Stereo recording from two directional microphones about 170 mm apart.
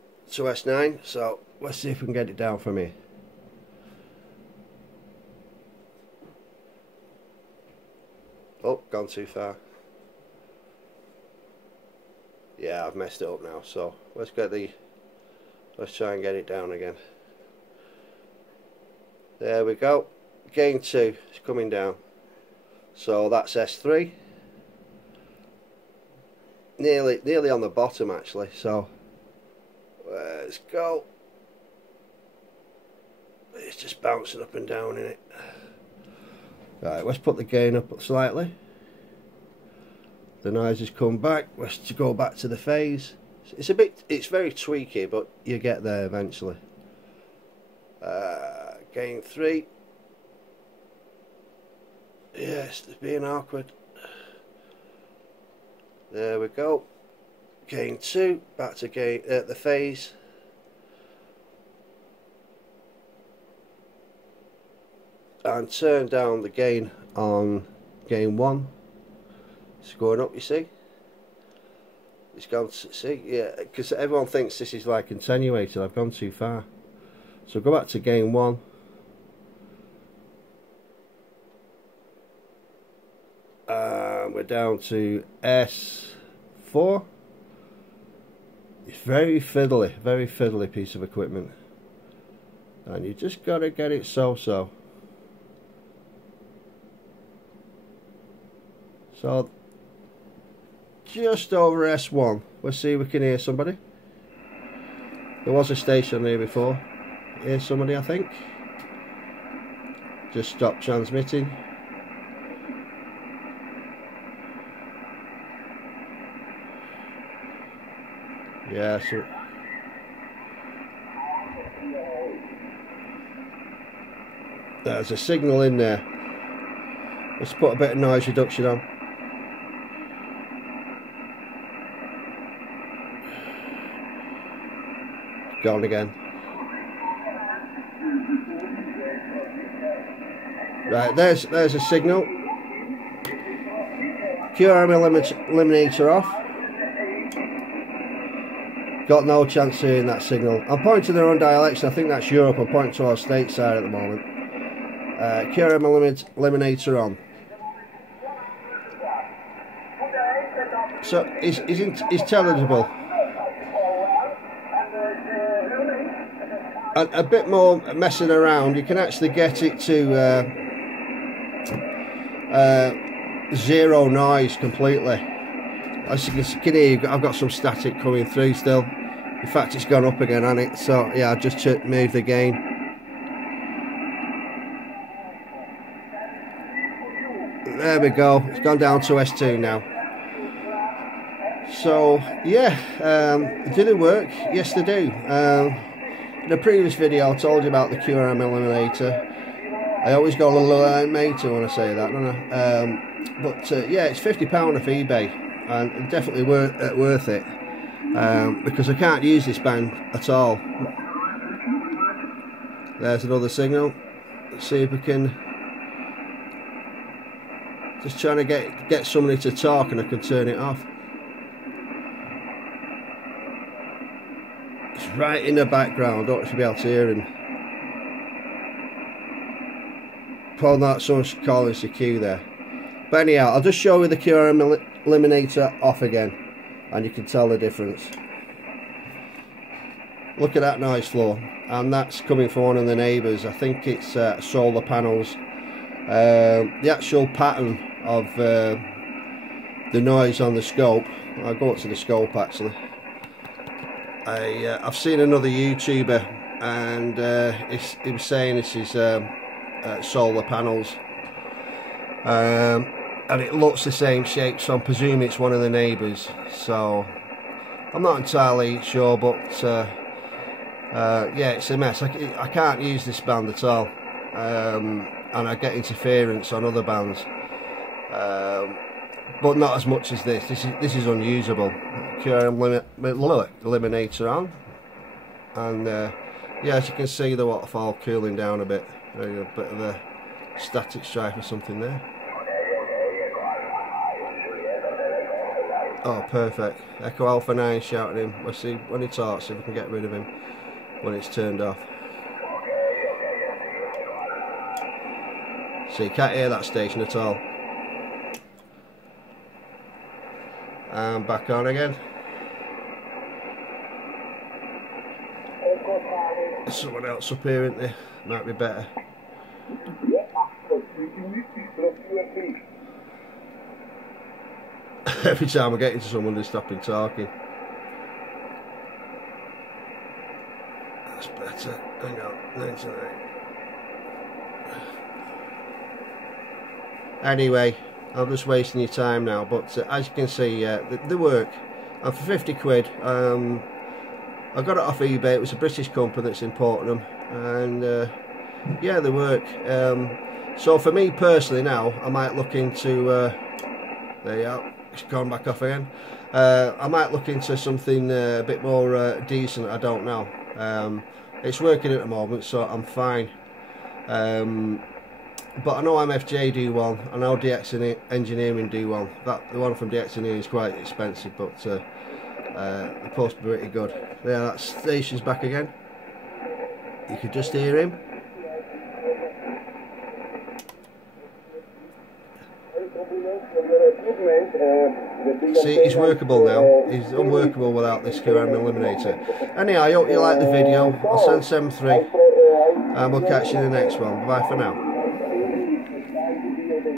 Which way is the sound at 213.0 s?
Centre (ahead or behind).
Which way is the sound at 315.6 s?
25° left (ahead or behind).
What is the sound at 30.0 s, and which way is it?
Speech, 5° right (ahead or behind).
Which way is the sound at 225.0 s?
Centre (ahead or behind).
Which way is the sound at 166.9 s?
5° left (ahead or behind).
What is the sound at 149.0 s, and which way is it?
Speech, 5° right (ahead or behind).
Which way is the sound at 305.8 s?
Centre (ahead or behind).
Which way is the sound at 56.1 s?
5° left (ahead or behind).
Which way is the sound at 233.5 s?
Centre (ahead or behind).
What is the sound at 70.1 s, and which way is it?
Speech, centre (ahead or behind).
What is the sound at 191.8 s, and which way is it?
Speech, centre (ahead or behind).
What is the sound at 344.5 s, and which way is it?
Speech, centre (ahead or behind).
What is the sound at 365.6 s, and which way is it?
A man's voice, 5° left (ahead or behind).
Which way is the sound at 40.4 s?
5° left (ahead or behind).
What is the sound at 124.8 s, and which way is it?
Speech, centre (ahead or behind).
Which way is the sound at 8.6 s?
5° right (ahead or behind).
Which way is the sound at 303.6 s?
30° left (ahead or behind).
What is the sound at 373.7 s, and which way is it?
A man's voice, 5° left (ahead or behind).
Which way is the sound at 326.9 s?
5° left (ahead or behind).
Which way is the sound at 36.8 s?
Centre (ahead or behind).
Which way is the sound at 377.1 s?
Centre (ahead or behind).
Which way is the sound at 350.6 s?
Centre (ahead or behind).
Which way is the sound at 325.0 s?
5° left (ahead or behind).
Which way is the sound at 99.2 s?
10° left (ahead or behind).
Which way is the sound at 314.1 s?
25° left (ahead or behind).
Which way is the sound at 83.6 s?
10° left (ahead or behind).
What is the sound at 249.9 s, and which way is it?
Speech, centre (ahead or behind).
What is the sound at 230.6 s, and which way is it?
Speech, centre (ahead or behind).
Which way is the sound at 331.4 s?
Centre (ahead or behind).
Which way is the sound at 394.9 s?
25° left (ahead or behind).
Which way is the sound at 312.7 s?
25° left (ahead or behind).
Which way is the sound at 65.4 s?
5° left (ahead or behind).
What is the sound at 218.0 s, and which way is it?
Speech, centre (ahead or behind).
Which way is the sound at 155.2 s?
10° right (ahead or behind).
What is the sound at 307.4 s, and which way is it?
Radio, 30° left (ahead or behind).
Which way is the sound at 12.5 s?
5° right (ahead or behind).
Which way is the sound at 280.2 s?
5° right (ahead or behind).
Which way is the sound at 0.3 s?
Centre (ahead or behind).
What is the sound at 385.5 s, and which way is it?
A man's voice, 5° left (ahead or behind).